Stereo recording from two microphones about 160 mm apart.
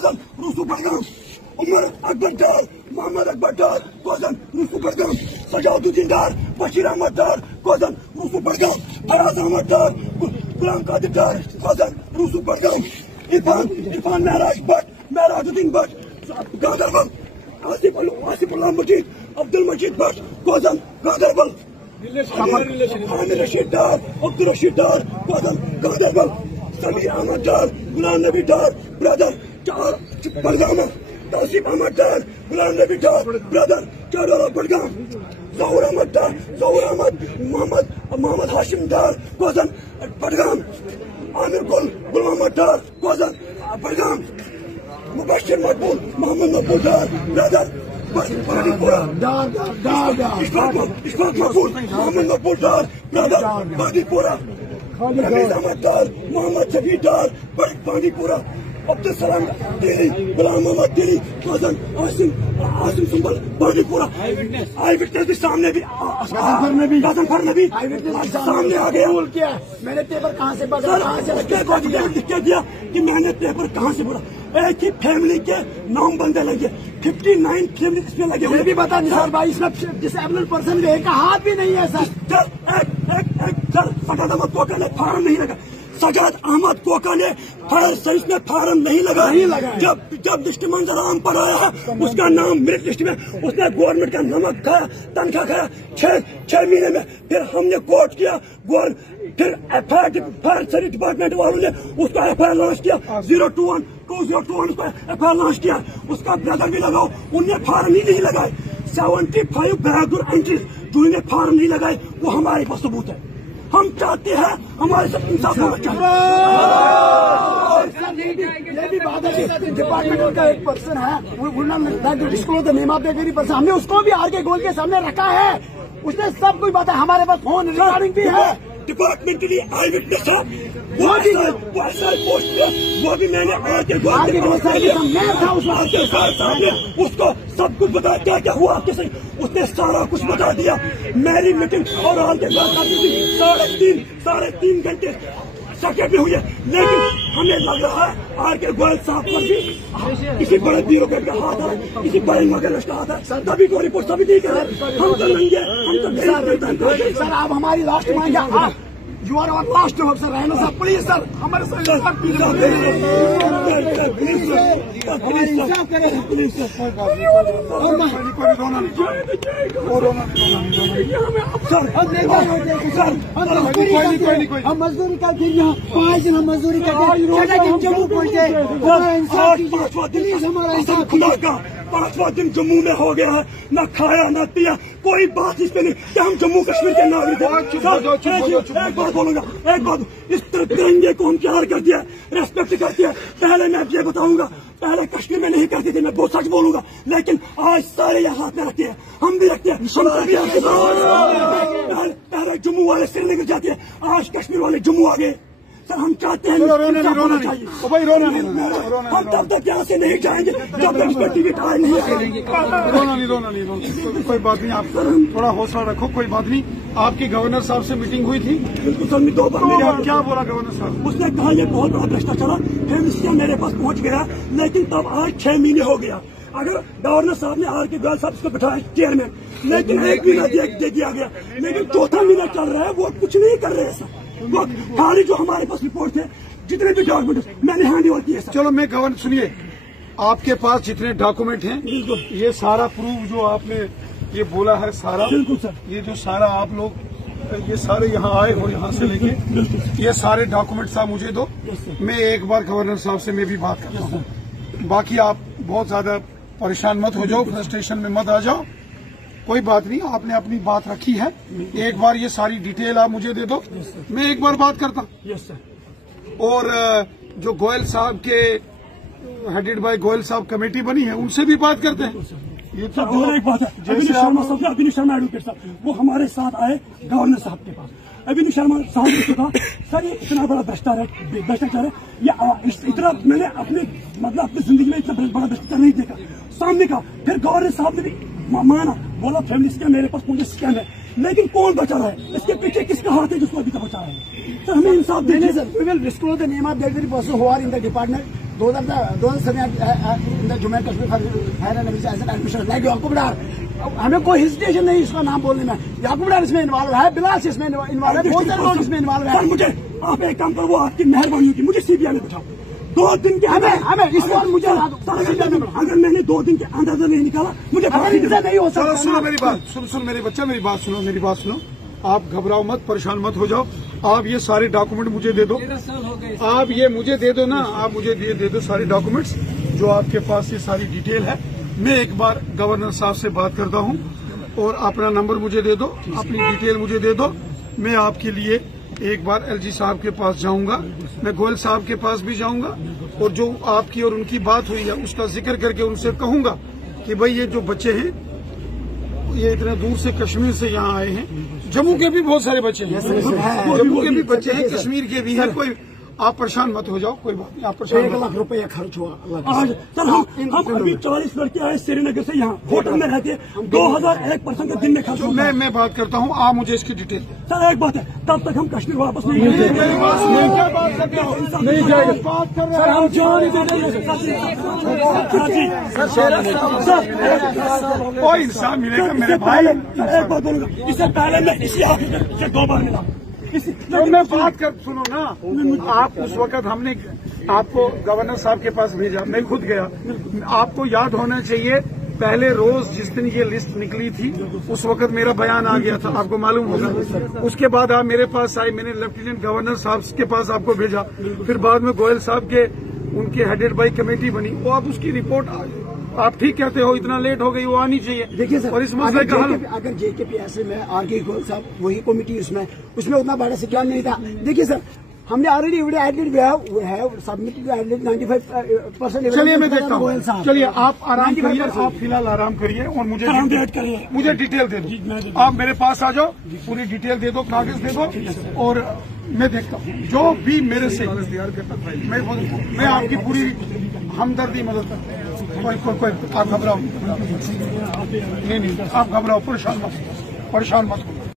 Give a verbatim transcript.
Rusu Bagam, Umar Akbar Dar, Muhammad Akbar Dar, Gozan, Rusu Bagam, Sajaduddin Dar, Bashir Ahmad Dar, Gozan, Rusu Bagam, Faraz Ahmad Dar, Ghulam Qadir Dar, Gozan, Rusu Bagam, Irfan, Irfan Mehraj Bhatt, Mehrajuddin Bhatt, Gandarban, Asif Asifullah Majid, Abdul Majid Bhatt, Gozan, Gandarban, Amir Rashid Dar, Abdul Rashid Dar, Gozan, Gandarban, Samir Ahmad Dar, Ghulam Nabi Dar, brother, Char Balgama, Tasif Ahmad Dar, Ghulam Nabi Dar, brother, Chadara Balgam, Zahur Ahmad Dar, Zahur Ahmad, Muhammad, Muhammad Hashim Dar, Gozan, Balgam, Amir Gul, Gul Ahmad Dar, Gozan, Balgam, Mubashir Makbul, Muhammad Makbul Dar, brother, Badipura, Dar, Dar, Dar, Dar, Ishfaq Makbul, Muhammad Makbul Dar, brother, Badipura, Ramiz Ahmad Dar, Muhammad Shafi Dar, Badipura, Abdul Salam Dili, Ghulam Ahmad Dili, Gozan, Asim, Asim Sumbal, Badipura, eyewitness के सामने भी, गजनफर में भी, सामने आ गया। बोल क्या? मैंने पेपर कहाँ से पढ़ा? कहाँ से लिख के दिया कि मैंने पेपर कहाँ से पढ़ा? एक ही फैमिली के नाम बंदे लगे, फिफ्टी नाइन फैमिली इसमें लगे। ये भी बता निसार भाई, इसमें डिसेबल्ड पर्सन भी एक हाथ भी नहीं है सर। सर एक एक एक सर सजाद अहमद कोका ने फार्म नहीं लगा, सजाद अहमद कोका ने सर इसमें फार्म नहीं लगा। नहीं लगा। जब जब लिस्ट मंजर आम पर आया है, उसका नाम मेरिट लिस्ट में, उसने गवर्नमेंट का नमक खाया, तनख्वाह खाया छह छह महीने में। फिर हमने कोर्ट किया, फिर F I R fire service department वालों ने उसका एफ आई आर लॉन्च किया, zero to one two zero to one उसका एफ आई आर लॉन्च किया। उसका ब्रदर भी लगाओ, उनने फार्म ही नहीं लगाए। सेवेंटी फाइव बहादुर एंट्रीज जिन्होंने फार्म नहीं लगाए, वो हमारे पास सबूत है। हम चाहते हैं हमारे साथ इंसाफ होना चाहिए। ये भी बात है कि डिपार्टमेंट का एक पर्सन है, disclose the name of the very person, हमने उसको भी आर के गोल के सामने रखा है, उसने सब कुछ बताया। हमारे पास फोन रिकॉर्डिंग भी है। डिपार्टमेंटली आई विटनेस था, वो भी पोस्ट पे, वो भी मैंने आर के गोल के सामने उसको सब कुछ बताया, क्या क्या हुआ आपके सही, उसने सारा कुछ बता दिया। मेरी मीटिंग और आर के साढ़े तीन साढ़े तीन घंटे सेक्रेटरी हुई है, लेकिन हमें लग रहा है आर के गोयल साहब पर भी किसी बड़े ब्यूरोक्रेट का हाथ है, किसी बड़े मगरनश का हाथ है, तभी को रिपोर्ट सभी नहीं कर रहे। हम तो नंगे, हम तो सर आप हमारी लास्ट मांगे, आप you are our last hope sir, रहना सर प्लीज सर, हमारे साथ हम मजदूरी करते हैं, पाँच दिन हम मजदूरी करते हैं, जम्मू पहुंचे, हमारा खुदा का पांचवा दिन जम्मू में हो गया है, न खाया न पिया, कोई बात इस पे नहीं कि हम जम्मू कश्मीर के नागरिक हैं। एक बात बोलूंगा, एक बात, इस तिरंगे को हम प्यार करते हैं, रेस्पेक्ट करते हैं। पहले मैं ये बताऊंगा, पहले कश्मीर में नहीं करते थे, मैं बहुत सच बोलूंगा, लेकिन आज सारे यहाँ हाथ में रखते हैं, हम भी रखते हैं। पहले जम्मू वाले श्रीनगर जाते हैं, आज कश्मीर वाले जम्मू आ गए। सर हम चाहते हैं रोना रोना चाहिए, भाई रोना हम तब तक यहाँ से नहीं जाएंगे जब तक इसका टिकट आए नहीं आएंगे। रोना नहीं रोना नहीं रोना कोई बात नहीं, आप थोड़ा हौसला रखो, कोई बात नहीं। आपकी गवर्नर साहब से मीटिंग हुई थी? बिल्कुल सर, दो बार। क्या बोला गवर्नर साहब? उसने कहा ये बहुत बड़ा भ्रष्टाचार, फिर इसके मेरे पास पहुँच गया, लेकिन तब आज छह महीने हो गया। अगर गवर्नर साहब ने आर के गोयल साहब इसको बिठाया चेयरमैन, लेकिन एक महीना दे दिया गया, लेकिन चौथा महीना चल रहा है, वो कुछ नहीं कर रहे हैं सर। वो खाली जो हमारे पास रिपोर्ट थे, जितने भी डॉक्यूमेंट मैंने हैंड ओवर किए। चलो मैं गवर्नर सुनिए, आपके पास जितने डॉक्यूमेंट हैं ये सारा प्रूफ जो आपने ये बोला है सारा, बिल्कुल सर, ये जो सारा आप लोग ये सारे यहाँ आए हो यहाँ से लेके ये सारे डॉक्यूमेंट साहब मुझे दो, मैं एक बार गवर्नर साहब से मैं भी बात करता हूँ। बाकी आप बहुत ज्यादा परेशान मत हो जाओ, फ्रस्ट्रेशन में मत आ जाओ, कोई बात नहीं, आपने अपनी बात रखी है। एक बार ये सारी डिटेल आप मुझे दे दो, मैं एक बार बात करता हूँ। और जो गोयल साहब के हेडेड बाय गोयल साहब कमेटी बनी है उनसे भी बात करते हैं। ये तो और एक बात है, अभिनव शर्मा साहब, अभिनव शर्मा एडवोकेट साहब, वो हमारे साथ आए गवर्नर साहब के पास। अभिनव शर्मा साहब ने कहा सर ये इतना बड़ा भ्रष्टाचार भ्रष्टाचार है, ये इतना मैंने अपने मतलब अपनी जिंदगी में इतना बड़ा भ्रष्टाचार नहीं देखा। सामने का फिर गवर्नर साहब ने भी माना, बोला फैमिली स्कैम मेरे पास पूरे स्कैम है, लेकिन कौन बचा रहा है, इसके पीछे किसका हाथ है जिसको अभी तक बचा रहा है। सर हमें इंसाफ दीजिए sir. We will disclose the name of that very person who are in the department those are the those are in the Jammu and Kashmir Higher Level as an administrator like याकूब डार। हमें कोई hesitation नहीं इसका नाम बोलने में। याकूब डार इसमें involve है, बिलास इसमें इन्वॉल्व है, बहुत सारे लोग इसमें इन्वॉल्व है। मुझे आप एक काम करो, वो आपकी मेहरबानी होगी, मुझे सीबीआई में बिठाओ दो दिन के। हमें हमें इस बार मुझे अगर मैंने दो दिन के अंदर नहीं निकाला मुझे नहीं हो सकता। सुनो मेरी बात, सुन सुन मेरे बच्चा मेरी बात सुनो, मेरी बात सुनो, आप घबराओ मत, परेशान मत हो जाओ। आप ये सारे डॉक्यूमेंट मुझे दे दो, आप ये मुझे दे दो ना, आप मुझे ये दे दो सारे डॉक्यूमेंट्स जो आपके पास ये सारी डिटेल है। मैं एक बार गवर्नर साहब से बात करता हूँ और अपना नंबर मुझे दे दो, अपनी डिटेल मुझे दे दो। मैं आपके लिए एक बार एलजी साहब के पास जाऊंगा, मैं गोयल साहब के पास भी जाऊंगा और जो आपकी और उनकी बात हुई है उसका जिक्र करके उनसे कहूंगा कि भाई ये जो बच्चे हैं ये इतने दूर से कश्मीर से यहाँ आए हैं, जम्मू के भी बहुत सारे बच्चे हैं, जम्मू के भी बच्चे हैं, कश्मीर के भी हैं, कोई आप परेशान मत हो जाओ, कोई बात नहीं, आप परेशान। एक लाख रुपया खर्च हुआ आज सर, हम हम अभी चालीस लड़के आए श्रीनगर से यहाँ होटल में रहते, दो हजार एक परसेंट का दिन में खर्च। मैं मैं बात करता हूँ, आप मुझे इसकी डिटेल सर। एक बात है, तब तक हम कश्मीर वापस नहीं जाएंगे। कोई इंसान मिलेगा मेरे भाई। एक बात बोलूंगा, इससे पहले मैं इसी ऑफिसर से दो बार मिला, तो मैं बात कर सुनो ना, आप उस वक्त हमने आपको गवर्नर साहब के पास भेजा, मैं खुद गया। आपको याद होना चाहिए पहले रोज जिस दिन ये लिस्ट निकली थी उस वक्त मेरा बयान आ गया था, आपको मालूम होगा। उसके बाद आप मेरे पास आए, मैंने लेफ्टिनेंट गवर्नर साहब के पास आपको भेजा, फिर बाद में गोयल साहब के उनके हेडेड बाई कमेटी बनी, वो आप उसकी रिपोर्ट आप ठीक कहते हो इतना लेट हो गई, वो आनी चाहिए। देखिए सर, और इस मसले का हल अगर जेकेपी ऐसे में आर के गोयल साहब वही कमेटी उसमें उसमें उतना बड़ा स्कैम नहीं था। देखिए सर, हमने already submitted ninety five percent. चलिए मैं देखता हूँ, चलिए आप आराम करिए, आप फिलहाल आराम करिए और मुझे करिए मुझे डिटेल दे दो। आप मेरे पास आ जाओ, पूरी डिटेल दे दो, कागज दे दो और मैं देखता हूँ जो भी मेरे से मैं मैं आपकी पूरी हमदर्दी मदद करता हूँ। कोई कोई कोई आप घबराओ नहीं, नहीं आप घबराओ, परेशान मत परेशान मत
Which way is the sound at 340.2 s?
30° left (ahead or behind).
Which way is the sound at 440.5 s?
35° left (ahead or behind).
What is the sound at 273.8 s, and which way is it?
A man's voice, 25° left (ahead or behind).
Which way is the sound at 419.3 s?
30° left (ahead or behind).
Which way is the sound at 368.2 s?
10° left (ahead or behind).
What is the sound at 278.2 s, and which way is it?
A man's voice, 35° left (ahead or behind).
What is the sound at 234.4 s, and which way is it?
Speech, 25° left (ahead or behind).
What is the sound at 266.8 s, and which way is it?
A man's voice, 30° left (ahead or behind).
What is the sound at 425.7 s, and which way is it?
Speech, 10° left (ahead or behind).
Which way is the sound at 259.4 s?
30° left (ahead or behind).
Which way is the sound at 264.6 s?
30° left (ahead or behind).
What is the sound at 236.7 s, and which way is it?
Speech, 25° left (ahead or behind).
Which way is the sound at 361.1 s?
25° left (ahead or behind).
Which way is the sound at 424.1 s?
20° left (ahead or behind).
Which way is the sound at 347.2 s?
Centre (ahead or behind).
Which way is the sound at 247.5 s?
30° left (ahead or behind).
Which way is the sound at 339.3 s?
30° left (ahead or behind).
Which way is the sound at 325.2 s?
20° left (ahead or behind).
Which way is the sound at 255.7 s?
25° left (ahead or behind).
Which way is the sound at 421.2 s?
10° left (ahead or behind).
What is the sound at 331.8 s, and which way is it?
A man's voice, 35° left (ahead or behind).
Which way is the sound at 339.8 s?
5° left (ahead or behind).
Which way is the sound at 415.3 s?
10° left (ahead or behind).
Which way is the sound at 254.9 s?
30° left (ahead or behind).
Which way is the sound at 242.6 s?
Centre (ahead or behind).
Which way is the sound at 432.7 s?
20° left (ahead or behind).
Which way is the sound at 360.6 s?
40° left (ahead or behind).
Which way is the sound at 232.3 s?
45° left (ahead or behind).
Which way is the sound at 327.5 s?
Centre (ahead or behind).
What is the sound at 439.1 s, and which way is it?
Speech, 10° left (ahead or behind).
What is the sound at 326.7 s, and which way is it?
A man's voice, 25° left (ahead or behind).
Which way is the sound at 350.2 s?
30° left (ahead or behind).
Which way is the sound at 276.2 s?
20° left (ahead or behind).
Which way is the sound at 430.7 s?
Centre (ahead or behind).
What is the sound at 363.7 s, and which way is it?
A man's voice, 10° left (ahead or behind).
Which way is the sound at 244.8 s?
Centre (ahead or behind).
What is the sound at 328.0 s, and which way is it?
A man's voice, 25° left (ahead or behind).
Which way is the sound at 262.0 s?
25° left (ahead or behind).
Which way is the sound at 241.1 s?
5° left (ahead or behind).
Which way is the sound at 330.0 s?
5° left (ahead or behind).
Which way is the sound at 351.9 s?
35° left (ahead or behind).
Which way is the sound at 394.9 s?
15° left (ahead or behind).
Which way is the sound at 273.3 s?
35° left (ahead or behind).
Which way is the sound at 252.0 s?
20° left (ahead or behind).